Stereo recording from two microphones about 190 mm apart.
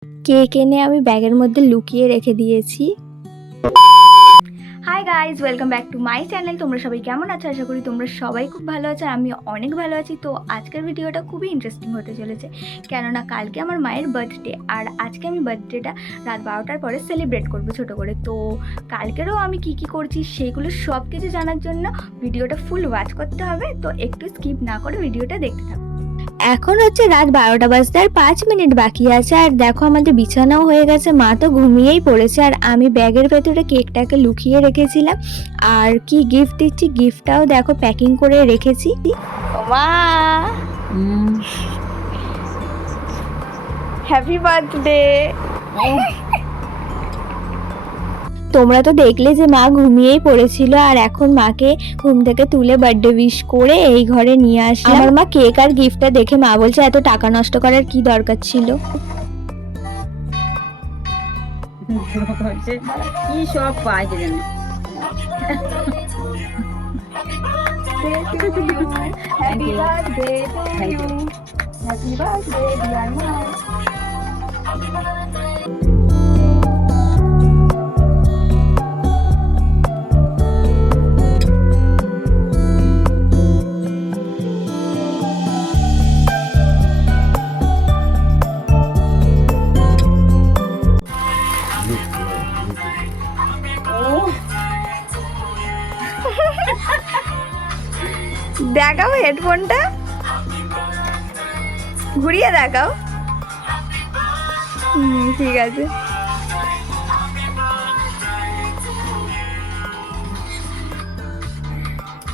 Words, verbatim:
Cake এনে আমি ব্যাগের মধ্যে লুকিয়ে রেখে দিয়েছি। Hi guys, welcome back to my channel. তোমরা সবাই কেমন আছো? আশা করি তোমরা সবাই খুব ভালো আছো, আমি অনেক ভালো আছি। তো আজকের ভিডিওটা খুবই ইন্টারেস্টিং হতে চলেছে, কেননা কালকে আমার মায়ের বার্থডে, আর আজকে আমি বার্থডেটা রাত বারোটার পরে সেলিব্রেট করবো ছোটো করে। তো কালকেরও আমি কি কি করছি সেইগুলো সব কিছু জানার জন্য ভিডিওটা ফুল ওয়াচ করতে হবে। তো একটু স্কিপ না করে ভিডিওটা দেখতে থাকো। এখন হচ্ছে রাত বারোটা বাজতে আর পাঁচ মিনিট বাকি আছে, আর দেখো আমাদের বিছানাও হয়ে গেছে, মা তো ঘুমিয়েই পড়েছে। আর আমি ব্যাগের ভেতরে কেকটাকে লুকিয়ে রেখেছিলাম, আর কি গিফট দিচ্ছি গিফটটাও দেখো প্যাকিং করে রেখেছি। মা হ্যাপি বার্থডে। তোমরা তো দেখলে যে মা ঘুমিয়েই পড়েছিল, আর এখন মাকে ঘুম থেকে তুলে বার্থডে উইশ করে এই ঘরে নিয়ে আসলাম। আমার মা কেক আর গিফটটা দেখে মা বলছে এত টাকা নষ্ট করার কি দরকার ছিল। কি সব পাই দেখাও হেডফোনটা, ঘুরিয়ে দেখাও। হুম ঠিক আছে।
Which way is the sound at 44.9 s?
Centre (ahead or behind).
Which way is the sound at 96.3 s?
Centre (ahead or behind).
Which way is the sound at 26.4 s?
40° right (ahead or behind).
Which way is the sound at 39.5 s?
Centre (ahead or behind).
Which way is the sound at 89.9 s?
Centre (ahead or behind).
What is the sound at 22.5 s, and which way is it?
Speech, centre (ahead or behind).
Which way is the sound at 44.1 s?
10° left (ahead or behind).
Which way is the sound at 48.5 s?
30° right (ahead or behind).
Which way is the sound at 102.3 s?
Centre (ahead or behind).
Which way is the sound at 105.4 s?
Centre (ahead or behind).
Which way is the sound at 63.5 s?
Centre (ahead or behind).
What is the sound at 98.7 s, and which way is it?
Music, centre (ahead or behind).